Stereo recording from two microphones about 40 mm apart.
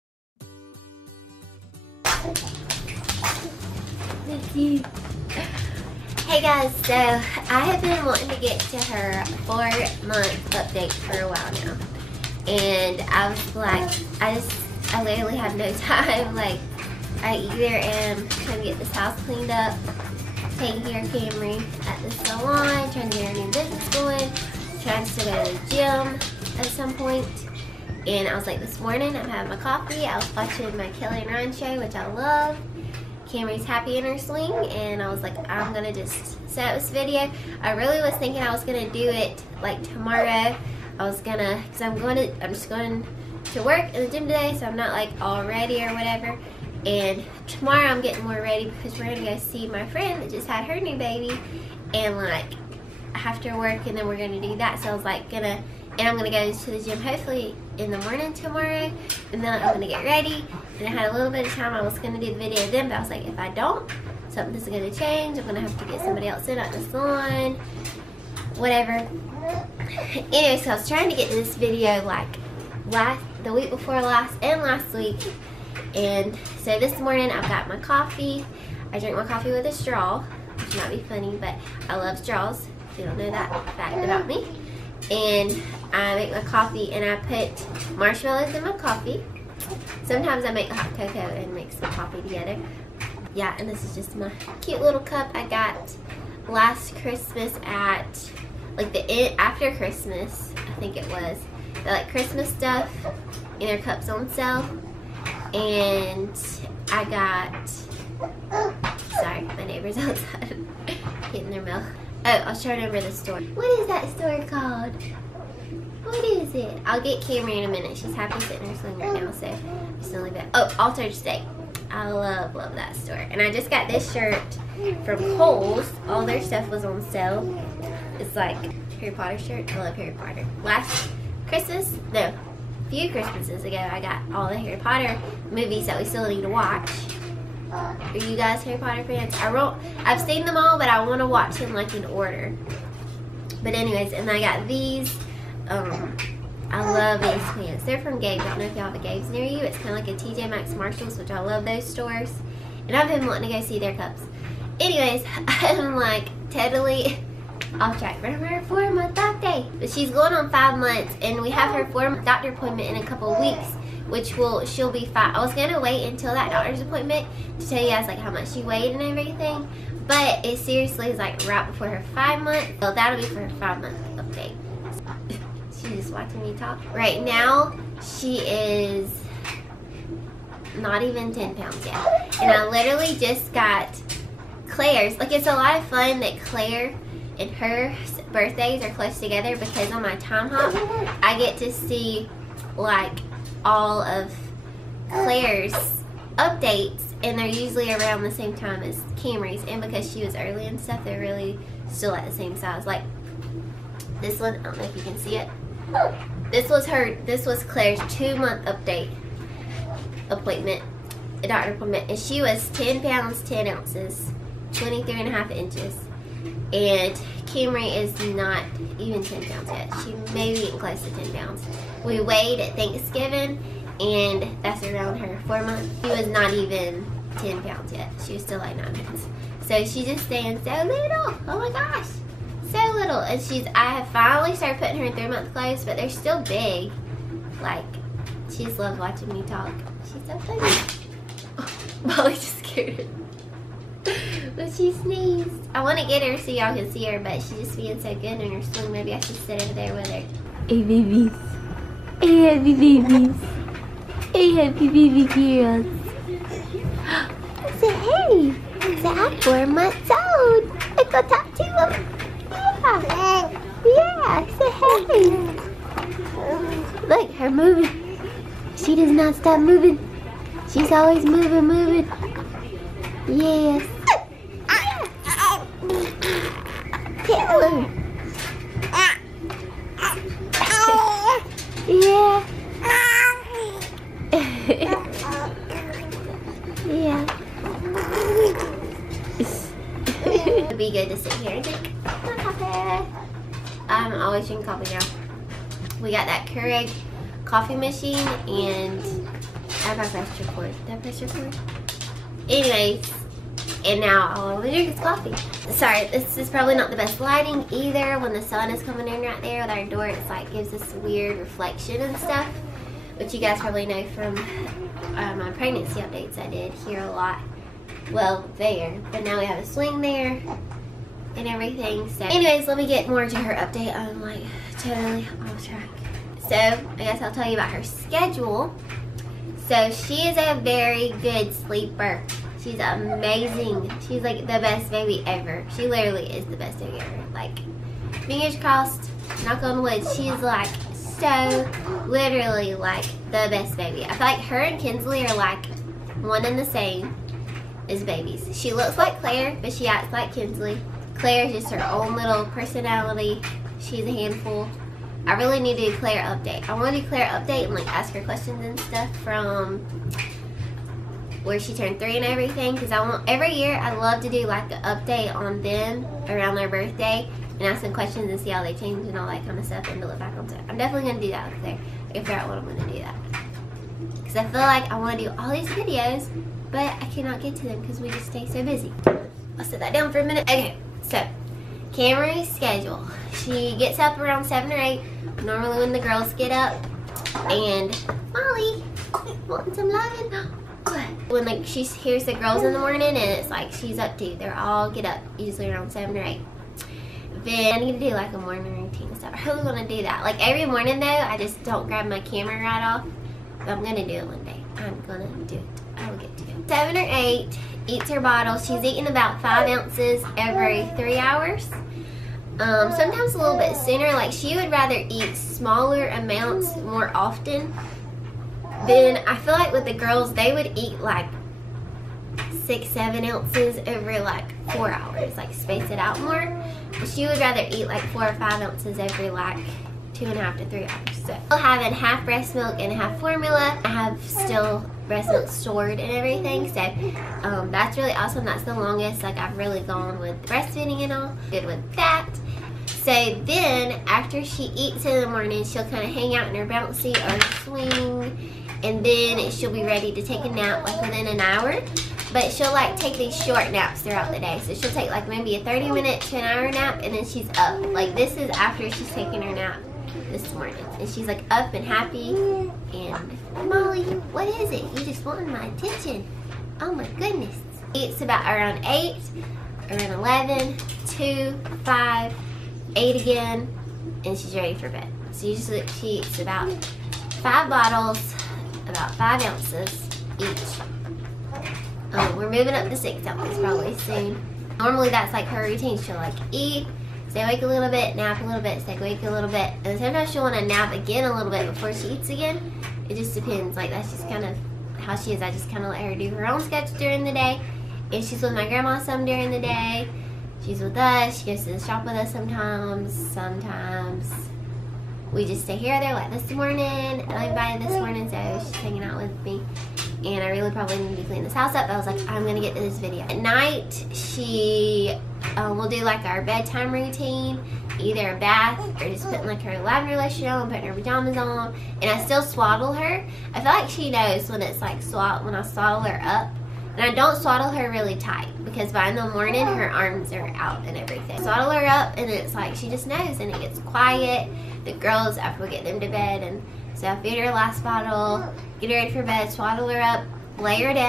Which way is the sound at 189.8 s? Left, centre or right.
Centre.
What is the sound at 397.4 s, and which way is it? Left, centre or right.
A woman's voice, centre.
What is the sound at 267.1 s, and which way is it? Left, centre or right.
A woman's voice, centre.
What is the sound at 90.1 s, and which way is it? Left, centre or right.
A woman's voice, centre.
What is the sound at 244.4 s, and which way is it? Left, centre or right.
A woman's voice, centre.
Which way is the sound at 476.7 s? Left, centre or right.
Right.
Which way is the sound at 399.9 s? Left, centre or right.
Centre.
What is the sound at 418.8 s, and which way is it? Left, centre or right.
A child's voice, centre.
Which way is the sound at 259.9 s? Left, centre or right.
Centre.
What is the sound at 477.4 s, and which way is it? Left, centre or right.
A woman's voice, centre.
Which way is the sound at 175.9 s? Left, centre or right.
Centre.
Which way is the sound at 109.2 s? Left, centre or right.
Centre.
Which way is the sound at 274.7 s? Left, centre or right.
Centre.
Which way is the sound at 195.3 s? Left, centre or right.
Centre.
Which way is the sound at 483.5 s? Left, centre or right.
Centre.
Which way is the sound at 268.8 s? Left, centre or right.
Centre.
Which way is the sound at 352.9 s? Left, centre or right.
Centre.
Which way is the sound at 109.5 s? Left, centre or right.
Centre.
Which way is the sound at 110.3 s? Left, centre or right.
Centre.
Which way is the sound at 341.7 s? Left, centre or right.
Centre.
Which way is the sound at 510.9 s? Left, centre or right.
Centre.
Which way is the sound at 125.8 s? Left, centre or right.
Centre.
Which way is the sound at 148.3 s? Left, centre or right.
Centre.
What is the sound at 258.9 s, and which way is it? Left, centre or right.
A woman's voice, centre.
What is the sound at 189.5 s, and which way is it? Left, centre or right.
A woman's voice, right.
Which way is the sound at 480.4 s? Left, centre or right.
Centre.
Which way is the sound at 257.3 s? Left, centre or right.
Centre.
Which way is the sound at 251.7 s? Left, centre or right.
Centre.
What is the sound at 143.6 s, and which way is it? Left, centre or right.
A child's voice, centre.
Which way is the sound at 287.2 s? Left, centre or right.
Centre.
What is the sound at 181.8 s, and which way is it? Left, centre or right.
Speech, centre.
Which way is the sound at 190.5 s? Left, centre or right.
Centre.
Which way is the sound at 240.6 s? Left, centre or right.
Right.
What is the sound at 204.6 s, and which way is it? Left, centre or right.
A woman's voice, centre.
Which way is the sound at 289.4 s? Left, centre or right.
Centre.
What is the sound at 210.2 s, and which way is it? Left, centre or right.
A woman's voice, centre.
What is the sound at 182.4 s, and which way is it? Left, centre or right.
A woman's voice, centre.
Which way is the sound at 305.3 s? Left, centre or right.
Right.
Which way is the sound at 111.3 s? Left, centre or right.
Centre.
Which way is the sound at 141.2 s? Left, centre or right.
Centre.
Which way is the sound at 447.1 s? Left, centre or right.
Centre.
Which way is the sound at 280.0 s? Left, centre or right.
Centre.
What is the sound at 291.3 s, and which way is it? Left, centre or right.
A woman's voice, centre.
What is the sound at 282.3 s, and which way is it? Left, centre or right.
Cat, centre.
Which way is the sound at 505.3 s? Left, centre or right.
Centre.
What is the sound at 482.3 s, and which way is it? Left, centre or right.
A woman's voice, centre.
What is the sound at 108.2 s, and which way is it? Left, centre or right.
Dog, right.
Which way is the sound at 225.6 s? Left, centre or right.
Centre.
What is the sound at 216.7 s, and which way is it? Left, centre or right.
A woman's voice, centre.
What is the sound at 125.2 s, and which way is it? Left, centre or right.
A woman's voice, centre.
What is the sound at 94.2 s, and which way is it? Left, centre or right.
A child's voice, centre.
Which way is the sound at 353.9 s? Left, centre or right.
Centre.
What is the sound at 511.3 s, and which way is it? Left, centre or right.
A woman's voice, centre.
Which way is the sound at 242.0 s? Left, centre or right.
Centre.